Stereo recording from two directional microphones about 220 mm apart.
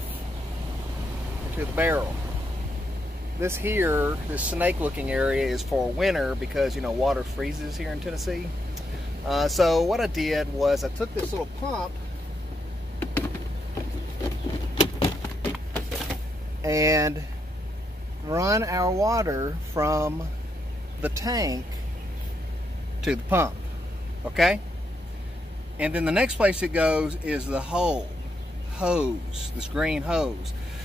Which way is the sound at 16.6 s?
15° right (ahead or behind).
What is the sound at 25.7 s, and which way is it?
Speech, 5° right (ahead or behind).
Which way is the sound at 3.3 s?
10° right (ahead or behind).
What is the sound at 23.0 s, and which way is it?
Speech, 5° right (ahead or behind).